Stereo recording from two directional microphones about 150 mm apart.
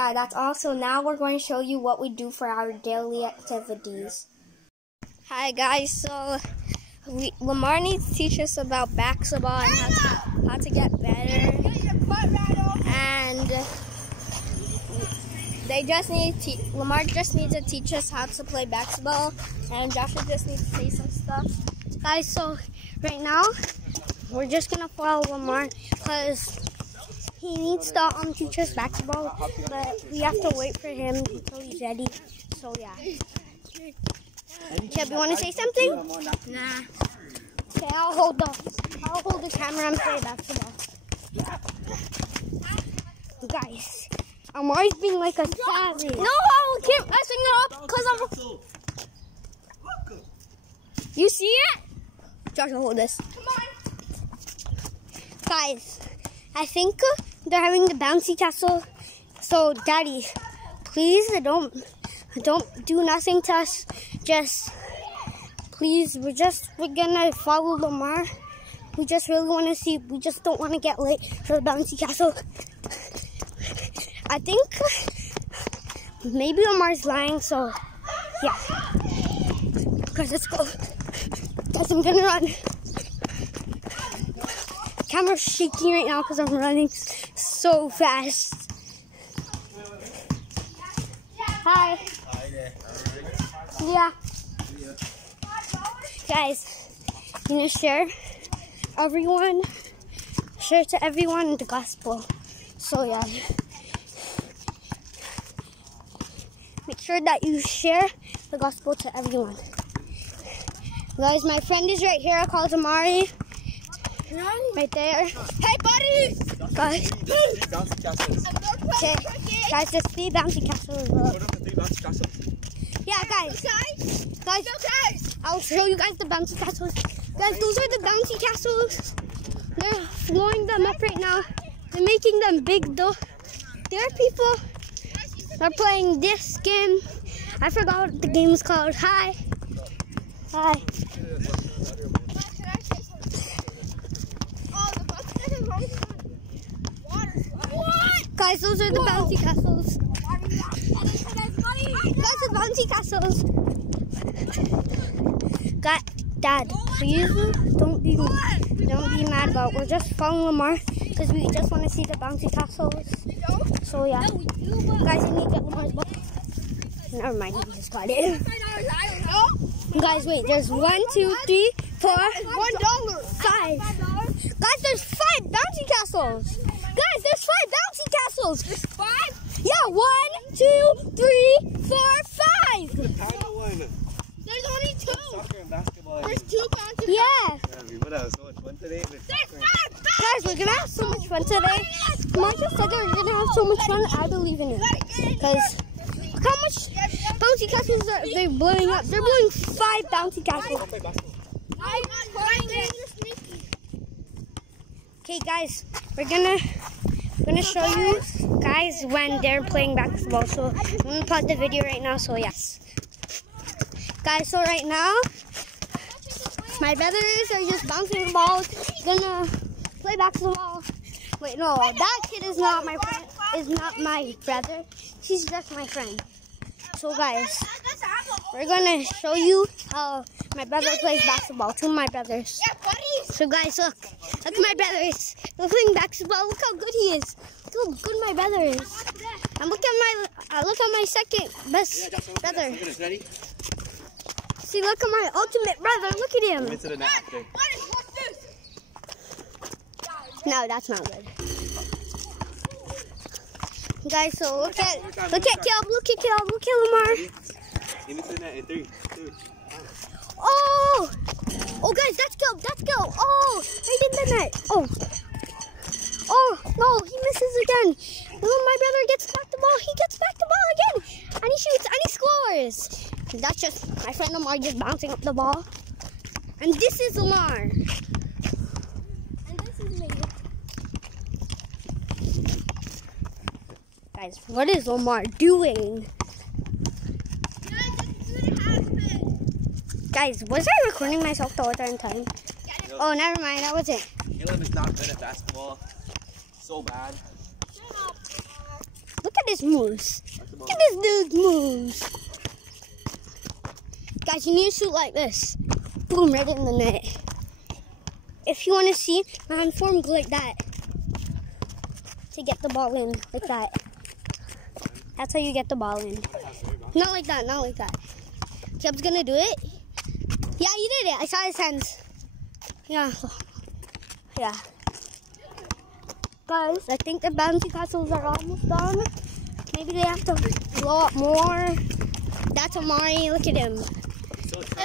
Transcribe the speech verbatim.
Alright, that's all. So now we're going to show you what we do for our daily activities. Hi guys, so we, Lamar needs to teach us about basketball and how to, how to get better. And they just need to, Lamar just needs to teach us how to play basketball, and Joshua just needs to say some stuff. Guys, so right now we're just gonna follow Lamar because he needs to um, teach us basketball, but we have to wait for him until he's ready. So yeah. Cheb, you want to say something? Nah. Okay, I'll hold the I'll hold the camera and play basketball. Guys, I'm always being like a savage. No, I can't messing it up because I'm. You see it? Joshua, hold this. Come on. Guys, I think uh, they're having the bouncy castle. So, Daddy, please don't don't do nothing to us. Just please, we're just we're gonna follow Lamar. We just really want to see. We just don't want to get late for the bouncy castle. I think maybe Lamar's lying. So, yeah. Guys, let's go. Guys, I'm gonna run. Camera's shaking right now because I'm running so fast. Hi. Hi there. Yeah. Guys, you know, share everyone, share to everyone the gospel. So yeah. Make sure that you share the gospel to everyone. Guys, my friend is right here. I call him Amari. Right there. Hey, buddy! Guys. Okay. Guys, there's three bouncy castles. Yeah, guys. Guys, I'll show you guys the bouncy castles. Guys, those are the bouncy castles. They're blowing them up right now. They're making them big though. There are people that are playing this game. I forgot what the game is called. Hi. Hi. Guys, those are the bouncy castles. Guys, the bouncy castles. God, Dad, please don't be don't be mad about it. We're just following Lamar because we just want to see the bouncy castles. So yeah, guys, I need to get Lamar's ball. Never mind, he just got it. Guys, wait. There's one, two, three, four, one dollar, five. Guys, there's five bouncy castles. Guys, there's five bouncy castles. There's five? Yeah, one, two, three, four, five. There's only two. Soccer and basketball. There's two bounces. Yeah. yeah what else? So much fun today. There's Guys, we're gonna have so much fun today. Mom just said that we're gonna have so much fun. I believe in it. Because look how much bouncy castles are they blowing up. They're blowing five bouncy castles. Okay, guys, we're gonna we're gonna show you guys when they're playing basketball. So I'm gonna pause the video right now. So yes, guys. So right now, my brothers are just bouncing the ball. Gonna play basketball. Wait, no, that kid is not my friend. Is not my brother. He's just my friend. So guys, we're gonna show you how my brother plays basketball. Two of my brothers. So guys, look, look at my brothers. They're playing basketball. Look how good he is. Look how good my brother is. And look at my, uh, look at my second best brother. See, look at my ultimate brother. Look at him. No, that's not good. Guys, so look at look at Caleb, look at Caleb, look at Lamar. Oh! Oh guys, that's Caleb, that's Caleb. Oh, right in the net. Oh. Oh no, he misses again. And when my brother gets back the ball, he gets back the ball again. And he shoots and he scores. That's just my friend Lamar just bouncing up the ball. And this is Lamar. And this is me. Guys, what is Lamar doing? Guys, was I recording myself the whole entire time? Yep. Oh, never mind, that wasn't. Caleb is not good at basketball. So bad. Look at this moves. Look at this dude's moves. Guys, you need to shoot like this. Boom, right in the net. If you want to see, man, form like that. To get the ball in, like that. That's how you get the ball in. Not like that, not like that. Caleb's gonna do it. Yeah, he did it. I saw his hands. Yeah. Yeah. Guys, I think the bouncy castles are almost done. Maybe they have to blow up more. That's Amari. Look at him.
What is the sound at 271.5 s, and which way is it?
Speech, 60° right (ahead or behind).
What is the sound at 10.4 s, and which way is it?
A woman's voice, 10° left (ahead or behind).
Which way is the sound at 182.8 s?
40° left (ahead or behind).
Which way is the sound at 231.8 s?
5° left (ahead or behind).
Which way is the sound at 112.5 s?
25° left (ahead or behind).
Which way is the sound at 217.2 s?
45° right (ahead or behind).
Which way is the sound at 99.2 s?
50° left (ahead or behind).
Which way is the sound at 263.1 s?
20° right (ahead or behind).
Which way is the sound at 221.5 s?
20° left (ahead or behind).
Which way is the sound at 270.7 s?
30° right (ahead or behind).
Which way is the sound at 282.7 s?
50° right (ahead or behind).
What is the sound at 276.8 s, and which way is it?
A child's voice, 85° right.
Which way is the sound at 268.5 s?
40° right (ahead or behind).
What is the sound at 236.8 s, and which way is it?
Speech, 30° right (ahead or behind).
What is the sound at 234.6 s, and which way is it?
Speech, 90° right.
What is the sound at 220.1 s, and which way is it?
Speech, 50° right (ahead or behind).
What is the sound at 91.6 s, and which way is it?
Hands, 50° left (ahead or behind).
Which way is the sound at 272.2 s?
30° right (ahead or behind).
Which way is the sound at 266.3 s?
10° right (ahead or behind).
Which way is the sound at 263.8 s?
35° right (ahead or behind).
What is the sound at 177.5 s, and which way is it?
Speech, 20° left (ahead or behind).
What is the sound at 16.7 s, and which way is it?
A woman's voice, 15° left (ahead or behind).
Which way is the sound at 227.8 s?
90° right.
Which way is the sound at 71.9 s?
10° left (ahead or behind).